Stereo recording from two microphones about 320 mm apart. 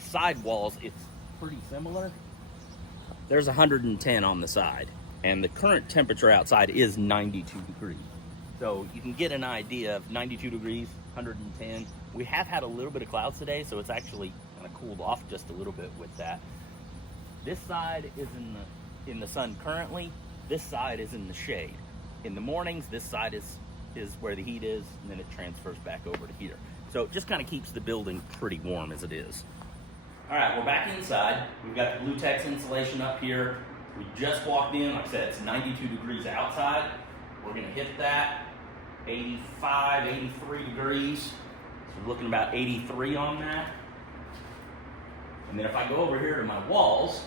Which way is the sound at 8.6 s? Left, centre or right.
Centre.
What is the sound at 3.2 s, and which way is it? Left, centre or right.
Speech, left.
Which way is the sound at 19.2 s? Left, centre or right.
Centre.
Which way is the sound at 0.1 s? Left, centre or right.
Centre.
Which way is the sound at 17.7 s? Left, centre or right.
Centre.